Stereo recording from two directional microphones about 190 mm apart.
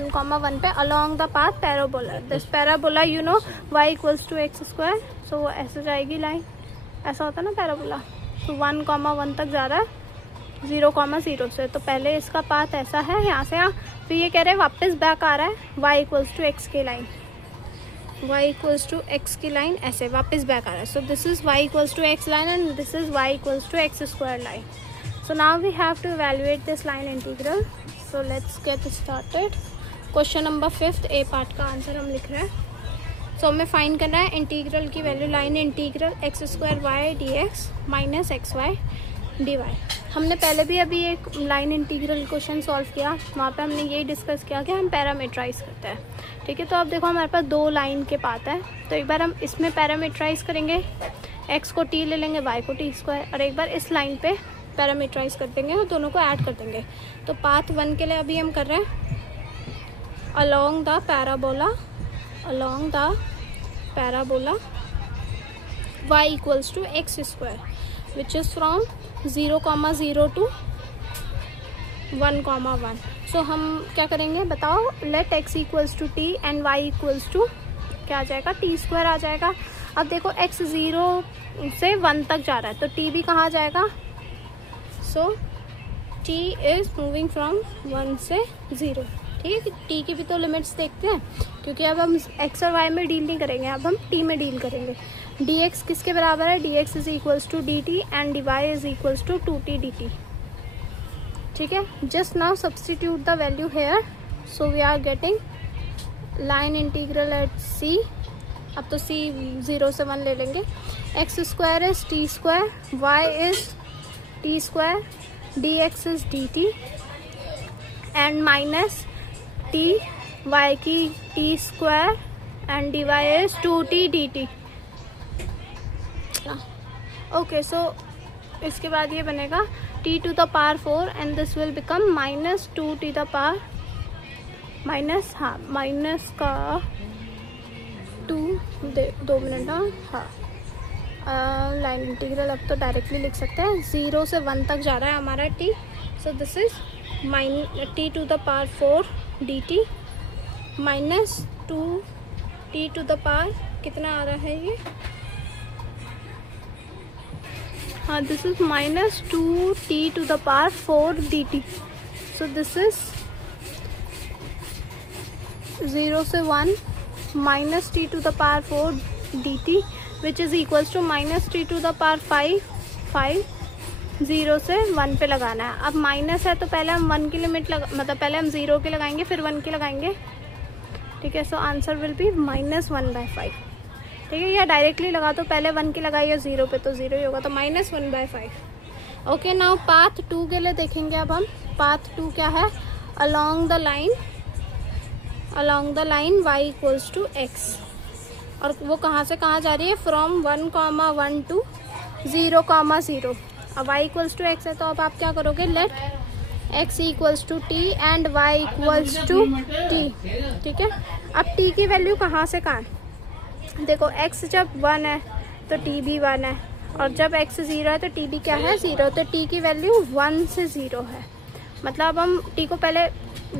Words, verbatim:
comma one पे along the path parabola. This parabola you know y equals to x square. So वो ऐसे जाएगी line, ऐसा होता है ना पैराबोला. तो वन कॉमा वन तक जा रहा है जीरो कॉमा जीरो से. तो पहले इसका पाथ ऐसा है यहाँ से यहाँ. फिर ये कह रहे हैं वापस बैक आ रहा है y इक्वल्स टू एक्स की line, y equals to x की लाइन ऐसे वापस बैक आ रहा है. So this is y equals to x line and this is y equals to x square line. So now we have to evaluate this line integral. So let's get started. Question number fifth A part का answer हम लिख रहे हैं. सो so, हमें find करना है integral की value. Line integral x square Y D x minus x Y D Y. हमने पहले भी अभी एक लाइन इंटीग्रल क्वेश्चन सॉल्व किया, वहाँ पे हमने यही डिस्कस किया कि हम पैरामीटराइज करते हैं. ठीक है, तो अब देखो हमारे पास दो लाइन के पाथ है. तो एक बार हम इसमें पैरामीटराइज करेंगे, एक्स को टी ले लेंगे, वाई को टी स्क्वायर, और एक बार इस लाइन पे पैरामीटराइज कर देंगे और दोनों को ऐड कर देंगे. तो पाथ वन के लिए अभी हम कर रहे हैं along the parabola, along the parabola y equals to x square which is from zero comma zero to one comma one. so हम क्या करेंगे बताओ. let x equals to t and y equals to क्या आ जाएगा, t square आ जाएगा. अब देखो x zero से वन तक जा रहा है तो t भी कहाँ जाएगा. so t is moving from one से ज़ीरो. ठीक है, टी की भी तो लिमिट्स देखते हैं क्योंकि अब हम एक्स और वाई में डील नहीं करेंगे, अब हम टी में डील करेंगे. डी एक्स किसके बराबर है, D x is equals to D T and D Y is equals to to T D T. ठीक है, just now substitute the value here. So we are getting line integral eight सी. अब तो सी zero से one ले लेंगे. X square is T square, Y is T square, D x is D T and minus T Y की T square and D Y is to T D T. Okay, सो इसके बाद ये बनेगा T to the power four and this will become minus two T the power minus हाँ minus का to दे दो minute ना हाँ लाइन इंटीग्रल अब तो डायरेक्टली लिख सकते हैं. ज़ीरो से वन तक जा रहा है हमारा T. So this is mine T to the power four D T minus two T to the power कितना आ रहा है ये, हाँ this is minus two T to the power four D T. So this is zero से one minus T to the power four D T which is equals to minus T to the power five. Five zero से one पे लगाना है. अब minus है तो पहले हम वन की लिमिट लगा मतलब पहले हम ज़ीरो के लगाएंगे फिर वन के लगाएंगे. ठीक है, so answer will be minus one by five. ठीक है, या डायरेक्टली लगा तो पहले वन के लगाइए ज़ीरो पे तो ज़ीरो ही होगा, तो minus one by five. Okay, now path to के लिए देखेंगे. अब हम पाथ टू क्या है, along the line along the line y equals to x. और वो कहाँ से कहाँ जा रही है, from one comma one two zero comma zero. अब y इक्वल्स टू एक्स है तो अब आप क्या करोगे, late x equals to T and y equals to T. ठीक है, अब t की वैल्यू कहाँ से कहाँ है, देखो x जब वन है तो t भी वन है और जब x ज़ीरो है तो t भी क्या है, ज़ीरो. तो t की वैल्यू वन से ज़ीरो है. मतलब हम t को पहले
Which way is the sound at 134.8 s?
10° right (ahead or behind).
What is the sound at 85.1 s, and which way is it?
A woman's voice, 40° right (ahead or behind).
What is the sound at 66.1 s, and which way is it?
A woman's voice, 30° right (ahead or behind).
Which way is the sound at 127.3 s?
15° right (ahead or behind).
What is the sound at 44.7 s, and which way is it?
Speech, 5° right (ahead or behind).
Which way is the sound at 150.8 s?
30° right (ahead or behind).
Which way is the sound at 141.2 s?
20° right (ahead or behind).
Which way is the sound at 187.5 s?
35° right (ahead or behind).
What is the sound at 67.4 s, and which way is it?
A woman's voice, 30° right (ahead or behind).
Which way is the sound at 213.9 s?
15° right (ahead or behind).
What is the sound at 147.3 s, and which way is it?
A woman's voice, 35° right (ahead or behind).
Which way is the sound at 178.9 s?
5° right (ahead or behind).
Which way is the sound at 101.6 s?
15° right (ahead or behind).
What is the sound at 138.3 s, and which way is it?
A woman's voice, 20° right (ahead or behind).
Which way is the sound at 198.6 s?
25° right (ahead or behind).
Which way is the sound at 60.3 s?
30° right (ahead or behind).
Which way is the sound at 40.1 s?
20° right (ahead or behind).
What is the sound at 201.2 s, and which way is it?
A woman's voice, 25° right (ahead or behind).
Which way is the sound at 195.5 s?
25° right (ahead or behind).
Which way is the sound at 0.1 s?
15° right (ahead or behind).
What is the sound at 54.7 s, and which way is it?
A woman's voice, 25° right (ahead or behind).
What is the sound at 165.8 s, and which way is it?
A woman's voice, 15° right (ahead or behind).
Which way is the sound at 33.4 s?
45° right (ahead or behind).